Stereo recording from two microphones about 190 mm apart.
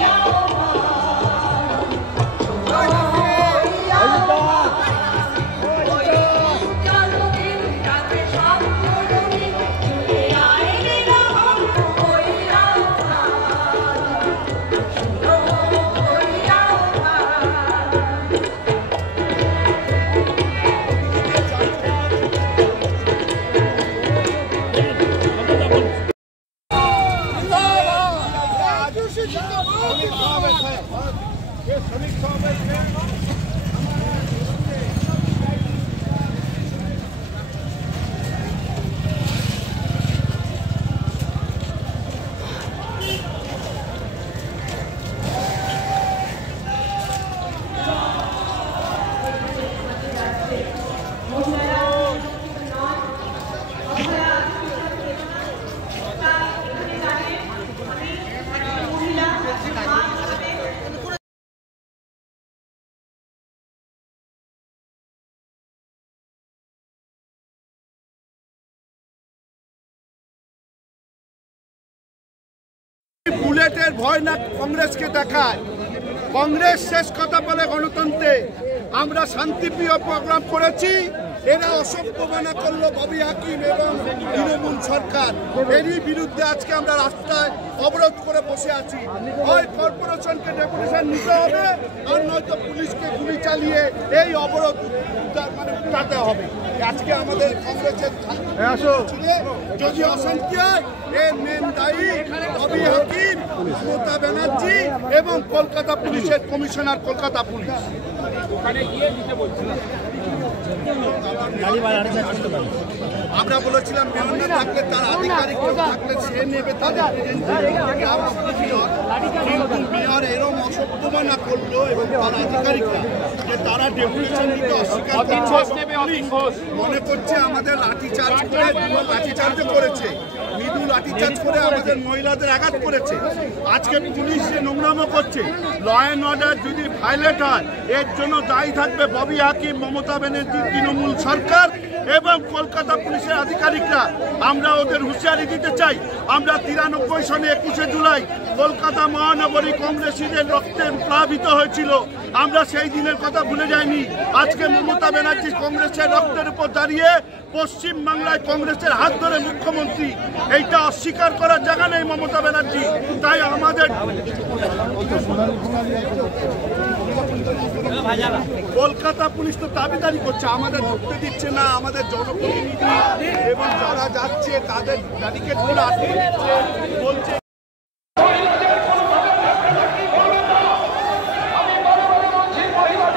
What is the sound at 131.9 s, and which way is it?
A man's voice, 55° right (ahead or behind).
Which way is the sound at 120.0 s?
45° right (ahead or behind).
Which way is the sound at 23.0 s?
50° right (ahead or behind).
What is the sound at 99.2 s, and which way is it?
Speech, 50° right (ahead or behind).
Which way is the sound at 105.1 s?
25° right (ahead or behind).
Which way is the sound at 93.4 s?
20° right (ahead or behind).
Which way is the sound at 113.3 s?
70° right (ahead or behind).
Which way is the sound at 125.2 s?
5° left (ahead or behind).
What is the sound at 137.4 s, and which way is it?
A man's voice, centre (ahead or behind).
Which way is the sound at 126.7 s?
60° right (ahead or behind).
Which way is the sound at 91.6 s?
40° right (ahead or behind).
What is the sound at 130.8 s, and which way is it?
Speech, 75° right (ahead or behind).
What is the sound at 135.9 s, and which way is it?
A man's voice, 5° right (ahead or behind).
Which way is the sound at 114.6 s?
70° right (ahead or behind).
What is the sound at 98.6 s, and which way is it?
Speech, 10° left (ahead or behind).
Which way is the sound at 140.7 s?
5° right (ahead or behind).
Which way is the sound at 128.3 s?
55° left (ahead or behind).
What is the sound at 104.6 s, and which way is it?
Speech, 45° right (ahead or behind).